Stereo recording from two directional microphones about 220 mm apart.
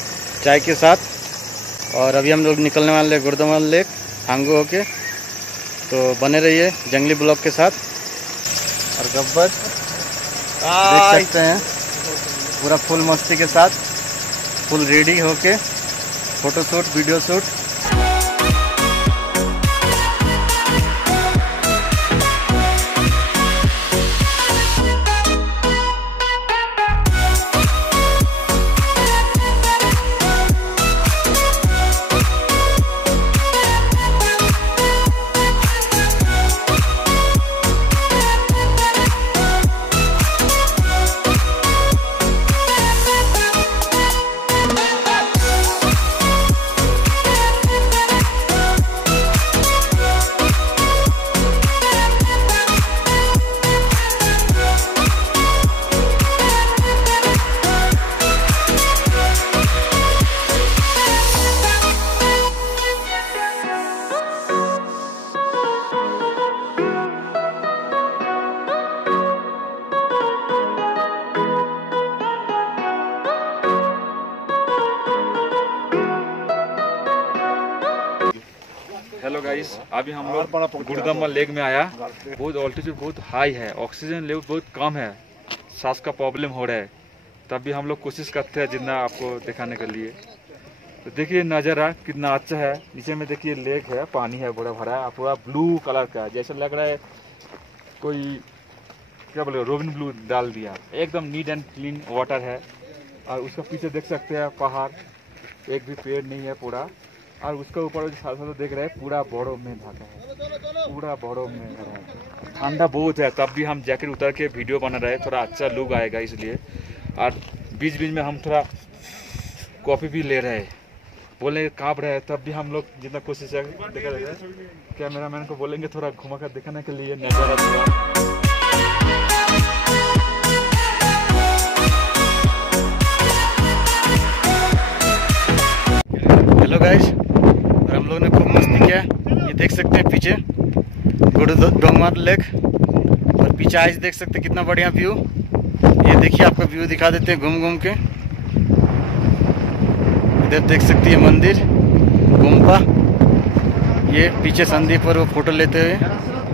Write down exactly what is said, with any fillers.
चाय के साथ। और अभी हम लोग निकलने वाले गुरुद्वारा लेक हांगू होके, तो बने रहिए जंगली ब्लॉग के साथ। और गब्बर देख सकते हैं पूरा फुल मस्ती के साथ, फुल रेडी होके photo shoot video shoot. Hello guys, अभी हम लोग गुरुद्वारा लेक में आया। बहुत ऑल्टीट्यूड बहुत हाई है, ऑक्सीजन लेवल बहुत कम है, सांस का प्रॉब्लम हो रहा है। तब भी हम लोग कोशिश करते हैं जितना आपको दिखाने के लिए। तो देखिए नज़ारा कितना अच्छा है। नीचे में देखिए लेक है, पानी है बड़ा भरा है, पूरा ब्लू कलर का, जैसा लग रहा है कोई क्या बोले रोबिन ब्लू डाल दिया। एकदम नीट एंड क्लीन वाटर है। और उसका पीछे देख सकते हैं पहाड़, एक भी पेड़ नहीं है पूरा। और उसका ऊपर जो साथ साथ देख रहे हैं पूरा बर्फ में ढका है, पूरा बर्फ में भरा है। ठंडा बहुत है, तब भी हम जैकेट उतार के वीडियो बना रहे हैं, थोड़ा अच्छा लुक आएगा इसलिए। और बीच बीच में हम थोड़ा कॉफ़ी भी ले रहे हैं, बोले काँप रहे हैं, तब भी हम लोग जितना कोशिश है देखा जाएगा। कैमरा मैन को बोलेंगे थोड़ा घुमा कर दिखाने के लिए नज़ारा थोड़ा। हेलो गाइस, और हम लोग ने खूब मस्ती किया। ये देख सकते हैं पीछे गुरुद्वारा लेक, और पीछे आज देख सकते हैं कितना बढ़िया व्यू। ये देखिए आपको व्यू दिखा देते हैं घूम घूम के। इधर देख सकते हैं मंदिर गुम्बा, ये पीछे संदीप पर वो फोटो लेते हुए।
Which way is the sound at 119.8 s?
Centre (ahead or behind).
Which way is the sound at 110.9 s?
15° right (ahead or behind).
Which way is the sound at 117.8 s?
Centre (ahead or behind).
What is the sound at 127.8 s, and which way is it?
Music, centre (ahead or behind).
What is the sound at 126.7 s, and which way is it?
Speech, 20° right (ahead or behind).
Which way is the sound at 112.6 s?
15° right (ahead or behind).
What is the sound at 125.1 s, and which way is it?
Speech, 5° right (ahead or behind).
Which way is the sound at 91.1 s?
5° right (ahead or behind).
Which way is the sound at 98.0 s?
20° right (ahead or behind).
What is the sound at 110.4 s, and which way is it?
Speech, 55° right (ahead or behind).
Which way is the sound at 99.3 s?
10° right (ahead or behind).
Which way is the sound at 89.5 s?
5° right (ahead or behind).